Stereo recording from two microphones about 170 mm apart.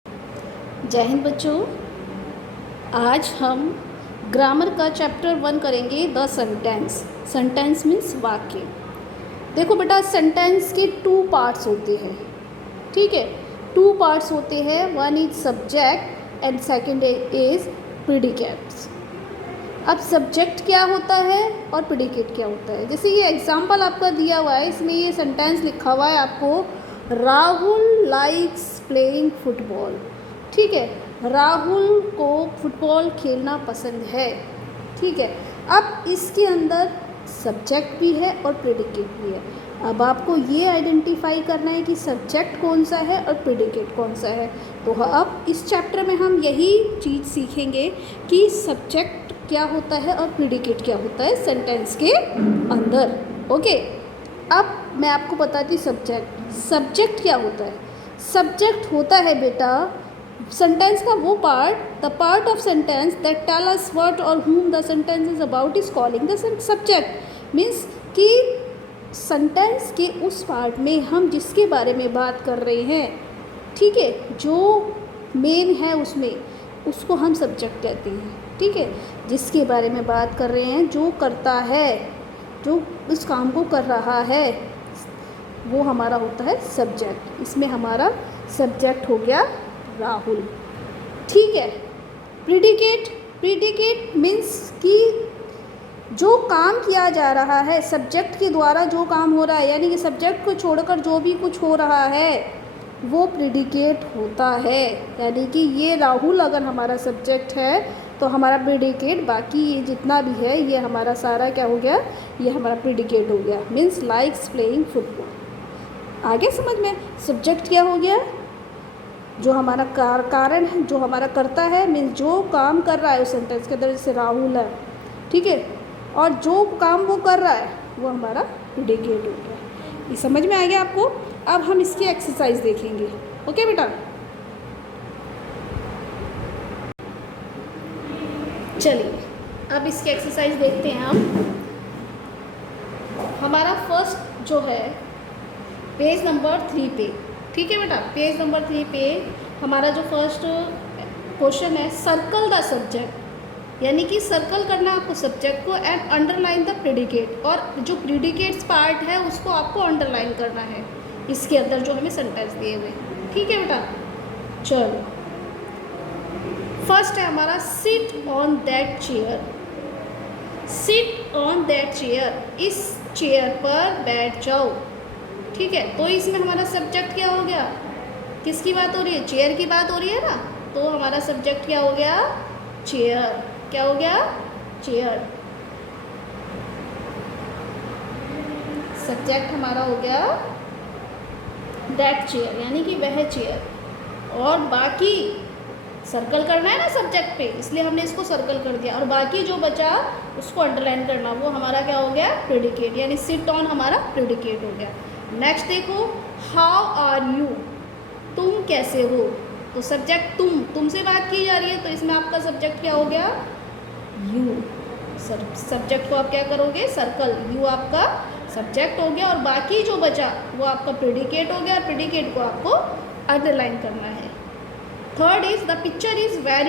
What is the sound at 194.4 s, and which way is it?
A woman's voice, 35° left (ahead or behind).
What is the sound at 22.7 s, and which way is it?
A woman's voice, 25° left (ahead or behind).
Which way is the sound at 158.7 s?
45° left (ahead or behind).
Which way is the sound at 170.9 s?
45° left (ahead or behind).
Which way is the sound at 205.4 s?
45° left (ahead or behind).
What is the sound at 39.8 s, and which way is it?
A woman's voice, 25° left (ahead or behind).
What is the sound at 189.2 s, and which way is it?
A woman's voice, 30° left (ahead or behind).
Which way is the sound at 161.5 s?
45° left (ahead or behind).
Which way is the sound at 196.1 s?
40° left (ahead or behind).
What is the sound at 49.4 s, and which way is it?
A woman's voice, 25° left (ahead or behind).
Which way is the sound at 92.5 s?
30° left (ahead or behind).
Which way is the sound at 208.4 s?
45° left (ahead or behind).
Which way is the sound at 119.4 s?
25° left (ahead or behind).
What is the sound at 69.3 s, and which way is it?
A woman's voice, 25° left (ahead or behind).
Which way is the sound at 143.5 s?
35° left (ahead or behind).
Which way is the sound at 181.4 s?
40° left (ahead or behind).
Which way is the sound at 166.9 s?
45° left (ahead or behind).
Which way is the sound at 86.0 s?
25° left (ahead or behind).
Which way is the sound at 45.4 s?
25° left (ahead or behind).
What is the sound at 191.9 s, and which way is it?
A woman's voice, 30° left (ahead or behind).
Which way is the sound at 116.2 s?
35° left (ahead or behind).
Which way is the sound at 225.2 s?
45° left (ahead or behind).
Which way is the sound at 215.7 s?
40° left (ahead or behind).